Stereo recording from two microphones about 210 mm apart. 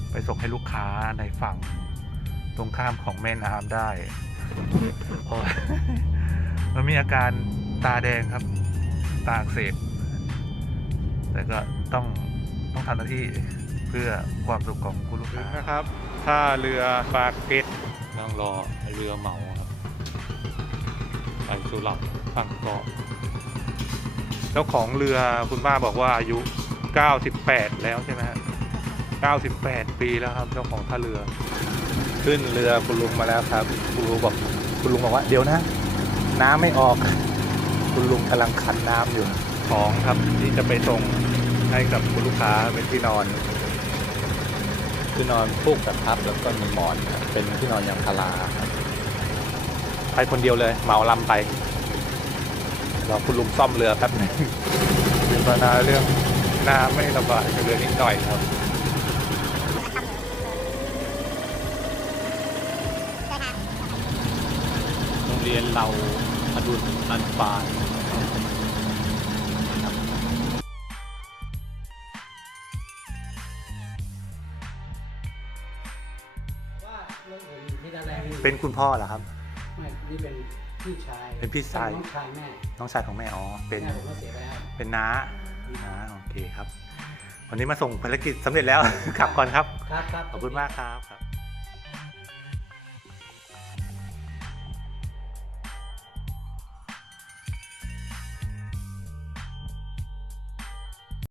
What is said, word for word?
ไปส่งให้ลูกค้าในฝั่งตรงข้ามของแม่น้ำได้มันมีอาการตาแดงครับตาอักเสบแต่ก็ต้องต้องทำหน้าที่เพื่อความสุขของคุณลูกค้านะครับท่าเรือปากเกร็ดต้องรอเรือเหมาครับไปสุเหร่าฝั่งเกาะเจ้าของเรือคุณป้าบอกว่าอายุเก้าสิบแปดแล้วใช่ไหมฮะเก้าสิบแปดปีแล้วครับเจ้าของท่าเรือขึ้นเรือคุณลุงมาแล้วครับคุณลุงบอกคุณลุงบอกว่าเดี๋ยวนะน้ำไม่ออกคุณลุงกำลังขันน้ำอยู่ของครับที่จะไปส่งให้กับคุณลูกค้าเป็นที่นอนที่นอนฟูกกับทับแล้วก็มีหมอนเป็นที่นอนยางพาราครับไปคนเดียวเลยเหมาลำไปรอคุณลุงซ่อมเรือแป๊บนึงมีปัญหาเรื่องน้ำไม่ระบายกับเรือนิดหน่อยครับโรงเรียนเราอดุลอันปานเป็นคุณพ่อเหรอครับไม่นี่เป็นพี่ชายเป็นพี่ชายน้องชายแม่น้องชายของแม่อ๋อเป็นเป็นน้าน้าโอเคครับวันนี้มาส่งภารกิจสำเร็จแล้วขับก่อนครับครับขอบคุณมากครับ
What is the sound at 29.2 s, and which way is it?
Speech, 5° right (ahead or behind).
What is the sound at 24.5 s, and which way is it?
Speech, centre (ahead or behind).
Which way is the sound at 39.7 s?
5° left (ahead or behind).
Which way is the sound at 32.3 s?
5° right (ahead or behind).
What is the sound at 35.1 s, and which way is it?
Speech, 15° right (ahead or behind).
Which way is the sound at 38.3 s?
15° right (ahead or behind).